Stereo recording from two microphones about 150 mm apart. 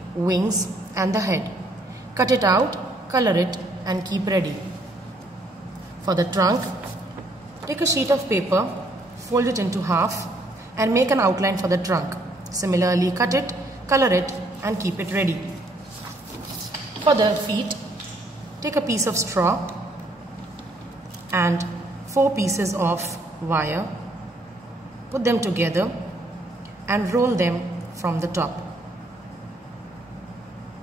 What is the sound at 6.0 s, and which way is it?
A woman's voice, 25° right (ahead or behind).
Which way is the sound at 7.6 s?
20° right (ahead or behind).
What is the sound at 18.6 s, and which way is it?
A woman's voice, 20° right (ahead or behind).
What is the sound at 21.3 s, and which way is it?
A woman's voice, 20° right (ahead or behind).